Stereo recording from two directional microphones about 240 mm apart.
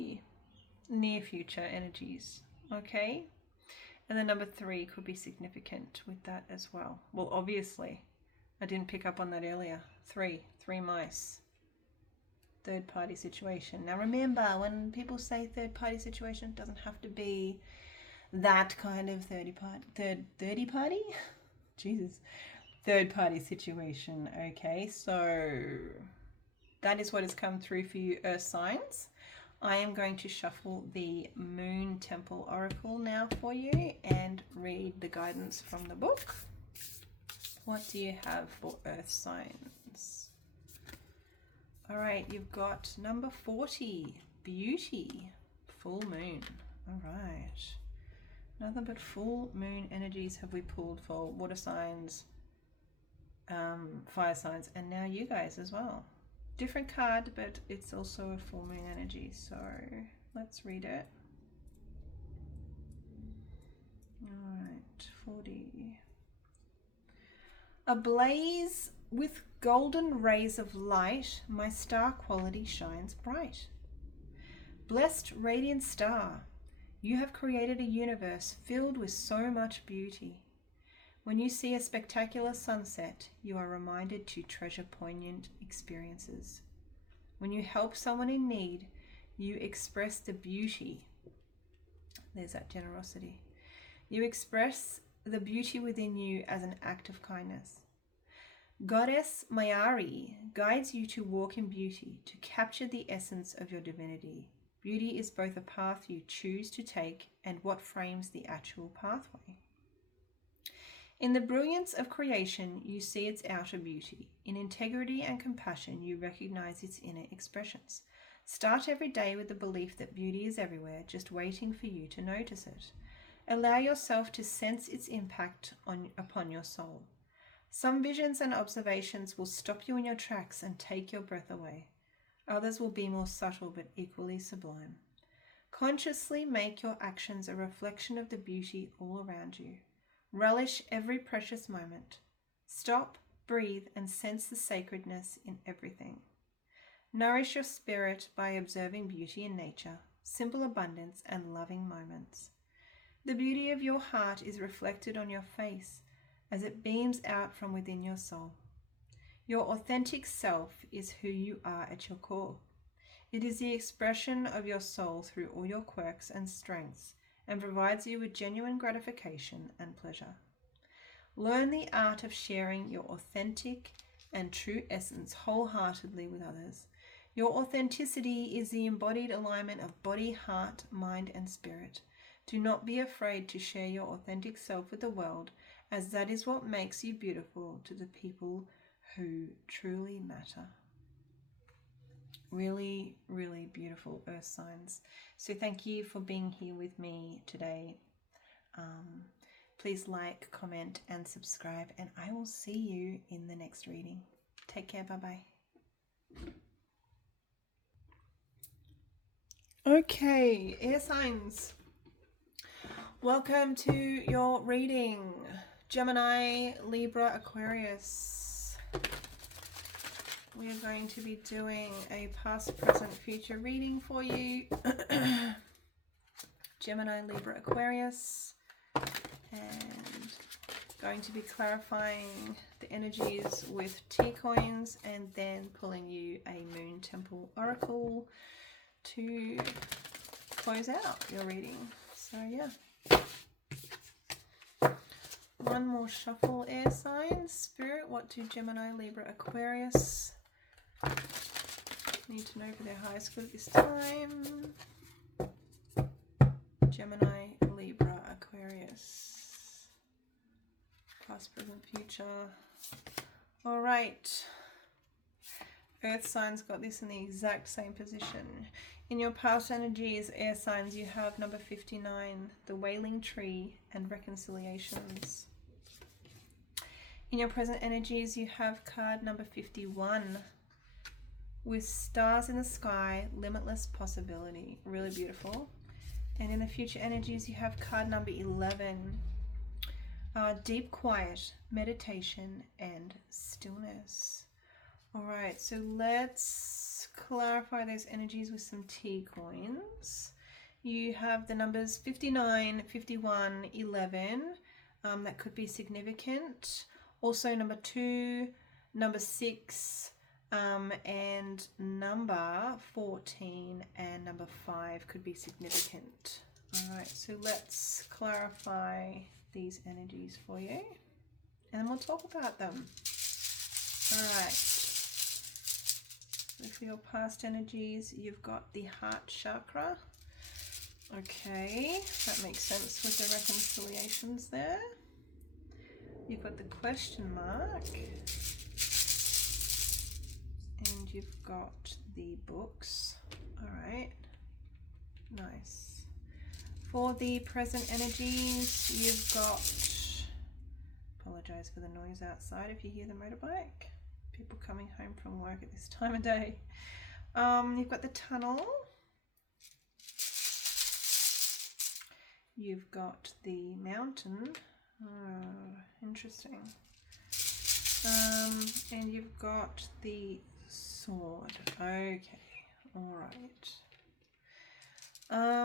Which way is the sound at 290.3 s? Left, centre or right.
Left.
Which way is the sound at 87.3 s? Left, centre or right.
Left.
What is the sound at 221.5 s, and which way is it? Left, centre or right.
Speech, left.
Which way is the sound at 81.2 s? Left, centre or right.
Left.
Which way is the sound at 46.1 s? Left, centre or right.
Left.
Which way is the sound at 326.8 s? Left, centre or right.
Left.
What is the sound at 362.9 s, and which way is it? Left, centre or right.
Speech, left.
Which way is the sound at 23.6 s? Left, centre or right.
Left.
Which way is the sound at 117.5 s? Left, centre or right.
Left.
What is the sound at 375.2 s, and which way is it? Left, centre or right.
Speech, left.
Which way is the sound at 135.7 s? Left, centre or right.
Left.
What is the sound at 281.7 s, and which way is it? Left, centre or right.
Speech, left.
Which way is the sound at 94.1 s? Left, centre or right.
Left.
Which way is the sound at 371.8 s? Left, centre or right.
Left.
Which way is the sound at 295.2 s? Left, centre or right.
Left.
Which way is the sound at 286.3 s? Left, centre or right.
Left.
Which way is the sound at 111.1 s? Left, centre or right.
Left.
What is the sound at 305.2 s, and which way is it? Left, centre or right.
Speech, left.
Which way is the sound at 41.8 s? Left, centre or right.
Left.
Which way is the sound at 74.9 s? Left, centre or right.
Left.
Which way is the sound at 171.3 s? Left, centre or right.
Left.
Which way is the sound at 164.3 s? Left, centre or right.
Left.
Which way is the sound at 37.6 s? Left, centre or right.
Left.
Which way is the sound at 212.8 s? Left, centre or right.
Left.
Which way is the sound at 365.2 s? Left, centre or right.
Left.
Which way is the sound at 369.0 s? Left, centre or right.
Left.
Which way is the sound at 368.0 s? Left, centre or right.
Left.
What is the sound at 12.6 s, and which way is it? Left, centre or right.
Speech, left.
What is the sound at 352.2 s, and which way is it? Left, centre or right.
Speech, left.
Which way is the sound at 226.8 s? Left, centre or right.
Left.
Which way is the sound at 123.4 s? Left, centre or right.
Left.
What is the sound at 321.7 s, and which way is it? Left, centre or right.
Speech, left.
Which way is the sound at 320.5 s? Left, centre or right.
Left.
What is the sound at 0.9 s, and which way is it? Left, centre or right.
Speech, left.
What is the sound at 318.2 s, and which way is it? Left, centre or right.
Speech, left.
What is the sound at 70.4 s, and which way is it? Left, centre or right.
A woman's voice, left.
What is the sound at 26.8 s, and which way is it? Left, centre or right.
Speech, left.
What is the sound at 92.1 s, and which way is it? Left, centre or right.
Speech, left.